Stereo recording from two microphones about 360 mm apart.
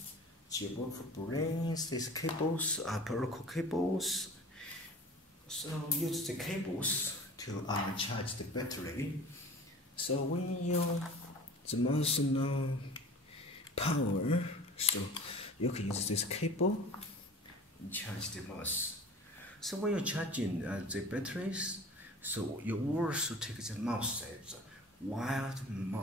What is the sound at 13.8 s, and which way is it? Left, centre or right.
Speech, centre.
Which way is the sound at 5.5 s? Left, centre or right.
Centre.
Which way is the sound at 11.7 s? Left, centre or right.
Centre.